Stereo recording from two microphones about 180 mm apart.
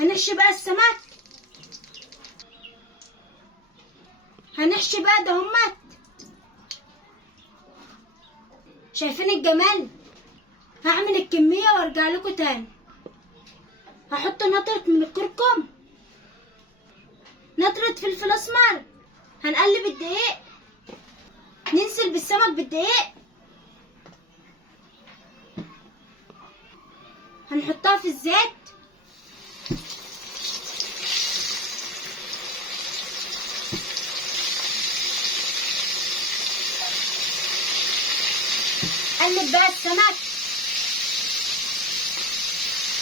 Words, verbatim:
هنحشي بقى السمك، هنحشي بقى دهمت. شايفين الجمال؟ هعمل الكمية وارجع لكم تاني. هحط نطرة من الكركم، نطرة فلفل اسمر، هنقلب الدقيق، ننزل بالسمك بالدقيق، هنحطها في الزيت، قلب بقى السمك،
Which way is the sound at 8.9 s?
15° left (ahead or behind).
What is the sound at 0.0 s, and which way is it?
A woman's voice, 15° left (ahead or behind).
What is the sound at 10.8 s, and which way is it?
A woman's voice, 15° left (ahead or behind).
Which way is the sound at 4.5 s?
15° left (ahead or behind).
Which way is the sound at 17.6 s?
15° left (ahead or behind).